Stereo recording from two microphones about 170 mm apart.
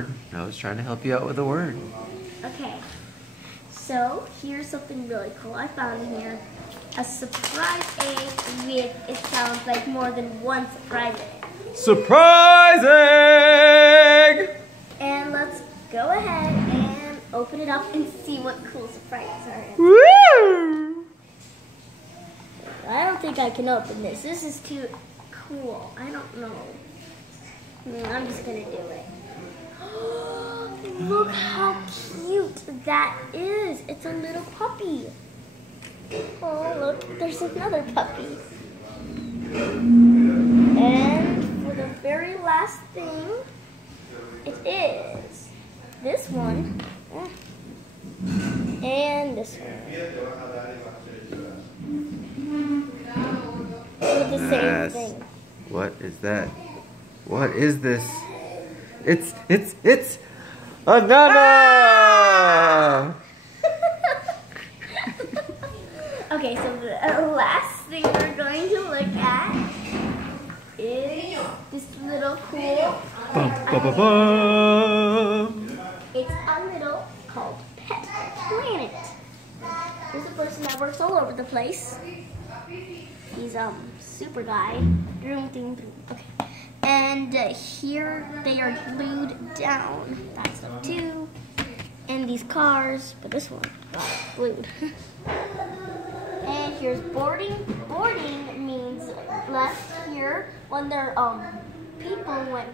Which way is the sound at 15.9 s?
15° right (ahead or behind).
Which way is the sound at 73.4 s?
10° right (ahead or behind).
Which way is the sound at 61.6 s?
20° right (ahead or behind).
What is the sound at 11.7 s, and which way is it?
Speech, 5° right (ahead or behind).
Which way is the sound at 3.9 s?
10° right (ahead or behind).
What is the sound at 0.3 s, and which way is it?
Speech, 5° right (ahead or behind).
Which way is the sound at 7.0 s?
15° right (ahead or behind).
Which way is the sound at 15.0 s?
10° right (ahead or behind).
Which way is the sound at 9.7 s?
5° right (ahead or behind).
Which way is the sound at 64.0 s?
Centre (ahead or behind).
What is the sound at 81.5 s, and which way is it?
A woman's voice, 70° right (ahead or behind).